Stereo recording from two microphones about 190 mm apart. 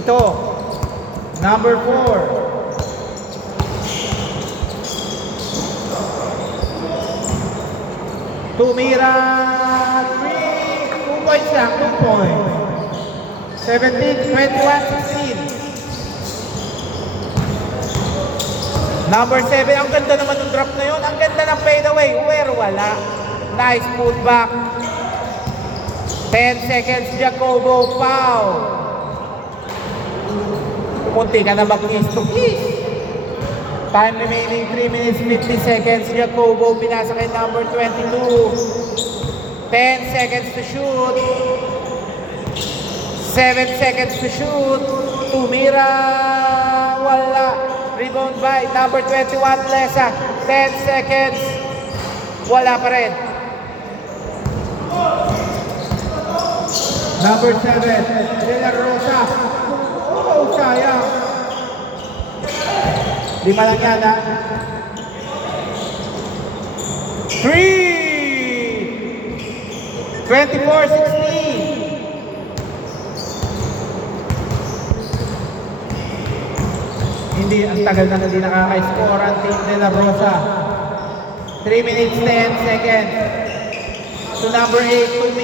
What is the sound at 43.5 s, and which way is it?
A man's voice, centre (ahead or behind).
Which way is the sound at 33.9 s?
15° left (ahead or behind).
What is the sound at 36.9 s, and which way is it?
A man's voice, 10° right (ahead or behind).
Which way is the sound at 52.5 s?
Centre (ahead or behind).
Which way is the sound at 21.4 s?
15° left (ahead or behind).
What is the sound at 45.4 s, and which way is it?
Music, 20° left (ahead or behind).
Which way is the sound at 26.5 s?
10° left (ahead or behind).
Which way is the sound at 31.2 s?
15° left (ahead or behind).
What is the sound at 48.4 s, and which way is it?
A man's voice, 5° left (ahead or behind).